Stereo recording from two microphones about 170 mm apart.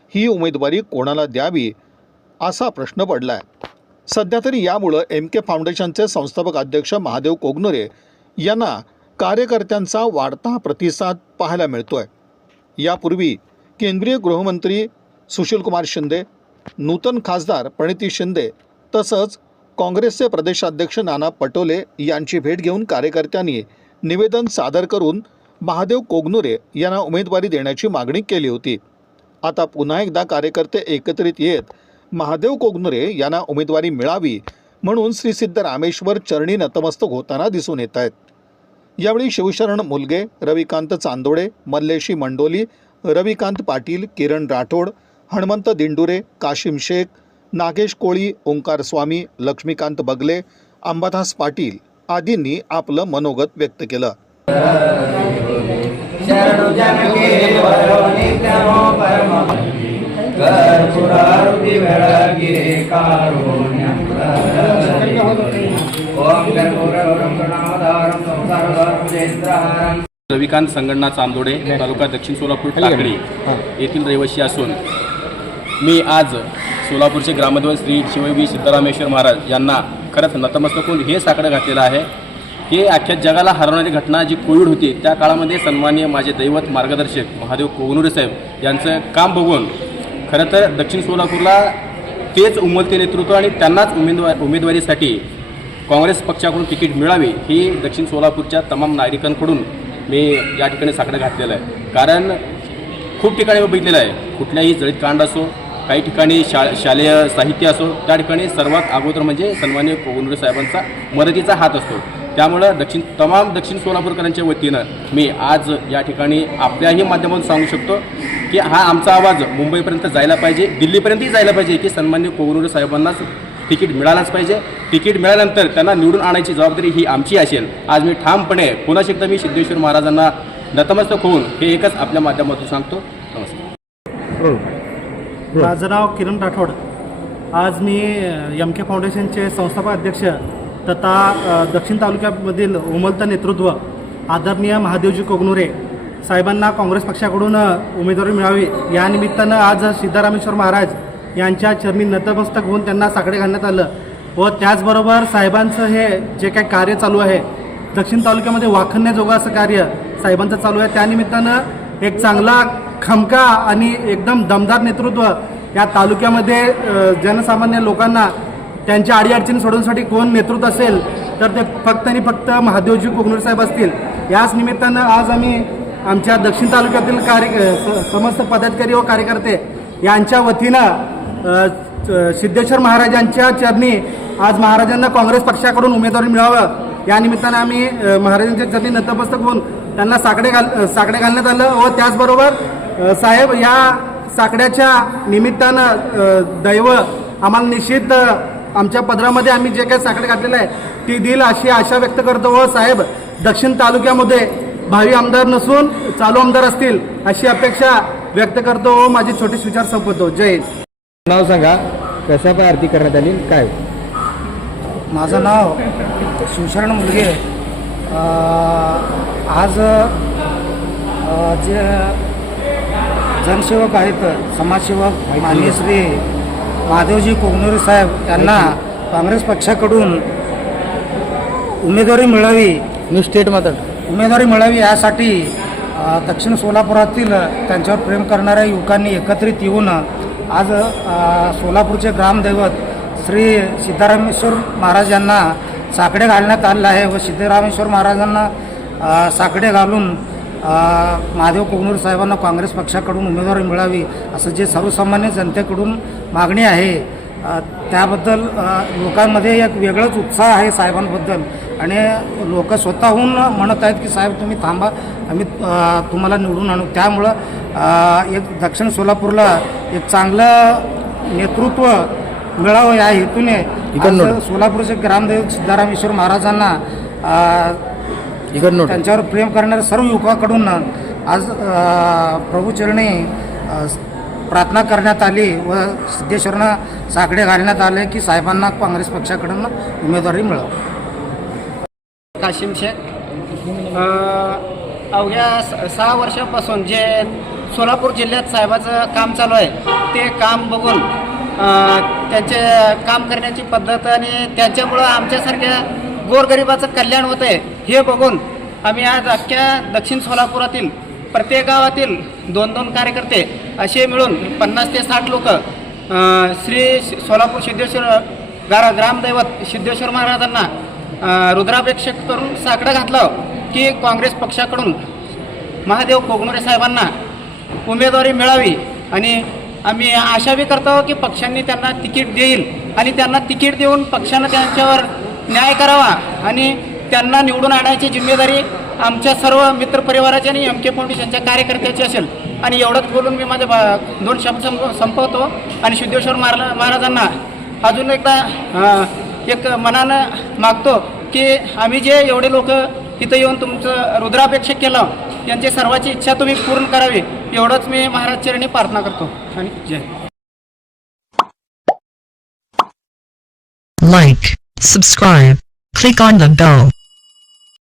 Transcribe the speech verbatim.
ही उमेदवारी कोणाला द्यावी असा प्रश्न पडलाय। सध्या तरी यामुळे एम के फाउंडेशनचे संस्थापक अध्यक्ष महादेव कोगनोरे यांना कार्यकर्त्यांचा वाढता प्रतिसाद पाहायला मिळतोय। यापूर्वी केंद्रीय गृहमंत्री सुशीलकुमार शिंदे, नूतन खासदार प्रणिती शिंदे तसंच काँग्रेसचे प्रदेशाध्यक्ष नाना पटोले यांची भेट घेऊन कार्यकर्त्यांनी निवेदन सादर करून महादेव कोगनोरे यांना उमेदवारी देण्याची मागणी केली होती। आता पुन्हा एकदा कार्यकर्ते एकत्रित येत महादेव कोगनोरे यांना उमेदवारी मिळावी म्हणून श्री सिद्धरामेश्वर चरणी नतमस्तक होताना दिसून येत आहेत। यावेळी शिवशरण मुलगे, रविकांत चांदोडे, मल्लेशी मंडोली, रविकांत पाटील, किरण राठोड, हनुमंत दिंडुरे, काशिम शेख, नागेश कोळी, ओंकार स्वामी, लक्ष्मीकांत बगले, अंबादास पाटील आदींनी आपलं मनोगत व्यक्त केलं। रविकांत संगण्णा चांदोडे, तालुका दक्षिण सोलापूर टाकळी येथील रहिवासी असून मी आज सोलापूरचे ग्रामदैवत श्री शिवयोगी सिद्धरामेश्वर महाराज यांना खरंच नतमस्तक होऊन हे साकडं घातलेलं आहे की अख्ख्या जगाला हरवणारी घटना जी कोविड होती त्या काळामध्ये सन्माननीय माझे दैवत मार्गदर्शक महादेव कोगनोरे साहेब यांचं काम बघून खरं तर दक्षिण सोलापूरला तेच उमलते नेतृत्व आणि त्यांनाच उमेदवार उमेदवारीसाठी काँग्रेस पक्षाकडून तिकीट मिळावे ही दक्षिण सोलापूरच्या तमाम नागरिकांकडून मी या ठिकाणी साकडं घातलेलं आहे। कारण खूप ठिकाणी बघितलेलं आहे, कुठल्याही जळीत कांड असो, काही ठिकाणी शा शालेय साहित्य असो, त्या ठिकाणी सर्वात अगोदर म्हणजे सन्माननीय कोगनोरे साहेबांचा मदतीचा हात असतो। त्यामुळं दक्षिण तमाम दक्षिण सोलापूरकरांच्या वतीनं मी आज या ठिकाणी आपल्याही माध्यमातून सांगू शकतो की हा आमचा आवाज मुंबईपर्यंत जायला पाहिजे, दिल्लीपर्यंतही जायला पाहिजे की सन्माननीय कोगनोरे साहेबांनाच तिकीट मिळालंच पाहिजे। तिकीट मिळाल्यानंतर त्यांना निवडून आणायची जबाबदारी ही आमची असेल। आज मी ठामपणे पुन्हा एकदा मी सिद्धेश्वर महाराजांना नतमस्तक होऊन हे एकच आपल्या माध्यमातून सांगतो। नमस्कार। माझं नाव किरण राठोड। आज मी एम के फाउंडेशनचे संस्थापक अध्यक्ष तथा दक्षिण तालुक्यामधील उमलतं नेतृत्व आदरणीय महादेवजी कोगनोरे साहेबांना काँग्रेस पक्षाकडून उमेदवारी मिळावी या निमित्तानं आज सिद्धरामेश्वर महाराज यांच्या चरणी नतमस्तक होऊन त्यांना साकडे घालण्यात आलं व त्याचबरोबर साहेबांचं हे जे काही कार्य चालू आहे दक्षिण तालुक्यामध्ये वाखण्याजोगं असं कार्य साहेबांचं चालू आहे, त्यानिमित्तानं एक चांगला खमका आणि एकदम दमदार नेतृत्व या तालुक्यामध्ये जनसामान्य लोकांना त्यांच्या अडीअडचणी सोडवण्यासाठी कोण नेतृत्व असेल तर ते फक्त आणि फक्त महादेवजी कोगनोरे साहेब असतील। याच निमित्तानं आज आम्ही आमच्या दक्षिण तालुक्यातील कार्य समस्त पदाधिकारी व कार्यकर्ते यांच्या वतीनं सिद्धेश्वर महाराजांच्या चरणी आज महाराजांना काँग्रेस पक्षाकडून उमेदवारी मिळावं या निमित्तानं आम्ही महाराजांच्या चरणी नतमस्तक होऊन त्यांना साकडे घाल साकडे घालण्यात आलं व त्याचबरोबर साहेब या साकड्याच्या निमित्तानं दैव आम्हाला निश्चित आमच्या पदरामध्ये आम्ही जे काही साकडे घातलेलं आहे ती देईल अशी आशा व्यक्त करतो. व साहेब दक्षिण तालुक्यामध्ये भावी आमदार नसून चालू आमदार असतील अशी अपेक्षा व्यक्त करतो व माझे छोटे विचार संपवतो. जय हिंद. नाव सांगा, कशा पण आरती करण्यात आली, काय? माझं नाव शिवशरण मुलगे. आज जे जनसेवक आहेत, समाजसेवक माननीय श्री महादेवजी कोगनोरे साहेब यांना काँग्रेस पक्षाकडून उमेदवारी मिळावी स्टेट मात्र उमेदवारी मिळावी यासाठी दक्षिण सोलापुरातील त्यांच्यावर प्रेम करणाऱ्या युवकांनी एकत्रित येऊन आज सोलापूरचे ग्रामदैवत श्री सिद्धरामेश्वर महाराज यांना साकडे घालण्यात आलेलं आहे व सिद्धरामेश्वर महाराजांना साकडे घालून महादेव कोगनोरे साहेबांना काँग्रेस पक्षाकडून उमेदवारी मिळावी असं जे सर्वसामान्य जनतेकडून मागणी आहे. त्याबद्दल लोकांमध्ये एक वेगळाच उत्साह आहे साहेबांबद्दल आणि लोक स्वतःहून म्हणत आहेत की साहेब तुम्ही थांबा, आम्ही तुम्हाला निवडून आणू. त्यामुळं एक दक्षिण सोलापूरला एक चांगलं नेतृत्व मिळावं या हेतूने सोलापूरचे ग्रामदैवत सिद्धरामेश्वर महाराजांना त्यांच्यावर प्रेम करणाऱ्या सर्व युवकांकडून आज प्रभूचरणी प्रार्थना करण्यात आली व सिद्धेश्वरांना साकडे घालण्यात आले की साहेबांना काँग्रेस पक्षाकडून उमेदवारी मिळावी. काशिम शेख. अवघ्या सहा वर्षापासून जे सोलापूर जिल्ह्यात साहेबाचं काम चालू आहे ते काम बघून त्यांचे काम करण्याची पद्धत आणि त्यांच्यामुळं आमच्यासारख्या गोरगरिबाचं कल्याण होतं आहे हे बघून आम्ही आज अख्ख्या दक्षिण सोलापुरातील प्रत्येक गावातील दोन दोन कार्यकर्ते असे मिळून पन्नास ते साठ लोक श्री सोलापूर सिद्धेश्वर गारा ग्रामदैवत सिद्धेश्वर महाराजांना रुद्राभिषेक करून साकडं घातलं की काँग्रेस पक्षाकडून महादेव कोगनोरे साहेबांना उमेदवारी मिळावी. आणि आम्ही आशा बी करतो की पक्षांनी त्यांना तिकीट देईल आणि त्यांना तिकीट देऊन पक्षानं त्यांच्यावर न्याय करावा आणि त्यांना निवडून आणायची जिम्मेदारी आमच्या सर्व मित्रपरिवाराची आणि एम के फाउंडेशनच्या कार्यकर्त्याची असेल. आणि एवढंच बोलून मी माझे दोन शब्द संपवतो आणि सिद्धेश्वर महाराजांना अजून एकदा एक मनानं मागतो की आम्ही जे एवढे लोक तिथं येऊन तुमचं रुद्राभिषेक केलं त्यांची सर्वांची इच्छा तुम्ही पूर्ण करावी एवढंच मी महाराज चरणी प्रार्थना करतो आणि जय. Like, subscribe, click on the bell.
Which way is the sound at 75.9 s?
10° left (ahead or behind).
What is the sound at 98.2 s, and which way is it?
A man's voice, 5° left (ahead or behind).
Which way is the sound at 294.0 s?
10° left (ahead or behind).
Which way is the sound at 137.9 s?
5° left (ahead or behind).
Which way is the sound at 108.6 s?
5° left (ahead or behind).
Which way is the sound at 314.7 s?
10° left (ahead or behind).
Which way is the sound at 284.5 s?
5° left (ahead or behind).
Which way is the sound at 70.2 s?
5° left (ahead or behind).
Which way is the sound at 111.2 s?
5° left (ahead or behind).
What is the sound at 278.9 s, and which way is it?
A man's voice, 10° left (ahead or behind).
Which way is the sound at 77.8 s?
40° left (ahead or behind).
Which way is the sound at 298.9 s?
15° left (ahead or behind).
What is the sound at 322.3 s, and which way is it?
A man's voice, 15° left (ahead or behind).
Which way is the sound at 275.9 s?
10° left (ahead or behind).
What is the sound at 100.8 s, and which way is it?
A man's voice, 5° left (ahead or behind).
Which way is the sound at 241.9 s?
5° left (ahead or behind).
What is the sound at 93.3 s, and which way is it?
A man's voice, 5° left (ahead or behind).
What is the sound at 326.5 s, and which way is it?
A man's voice, 15° left (ahead or behind).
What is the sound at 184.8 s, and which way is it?
A man's voice, 15° left (ahead or behind).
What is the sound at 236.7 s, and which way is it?
A man's voice, centre (ahead or behind).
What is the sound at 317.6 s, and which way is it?
A man's voice, 15° left (ahead or behind).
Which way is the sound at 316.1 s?
5° left (ahead or behind).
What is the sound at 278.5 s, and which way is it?
A man's voice, 10° right (ahead or behind).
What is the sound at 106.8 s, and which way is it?
A man's voice, 5° left (ahead or behind).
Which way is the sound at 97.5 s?
35° left (ahead or behind).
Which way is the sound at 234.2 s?
5° left (ahead or behind).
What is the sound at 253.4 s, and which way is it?
A man's voice, 5° left (ahead or behind).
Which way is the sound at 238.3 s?
Centre (ahead or behind).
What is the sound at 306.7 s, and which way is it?
A man's voice, 15° left (ahead or behind).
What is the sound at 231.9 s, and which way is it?
Speech, 10° right (ahead or behind).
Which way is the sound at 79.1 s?
10° left (ahead or behind).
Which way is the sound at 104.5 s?
5° left (ahead or behind).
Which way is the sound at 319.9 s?
15° left (ahead or behind).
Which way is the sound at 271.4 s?
10° left (ahead or behind).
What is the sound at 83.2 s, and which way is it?
A man's voice, 5° left (ahead or behind).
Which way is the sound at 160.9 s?
10° left (ahead or behind).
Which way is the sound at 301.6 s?
10° left (ahead or behind).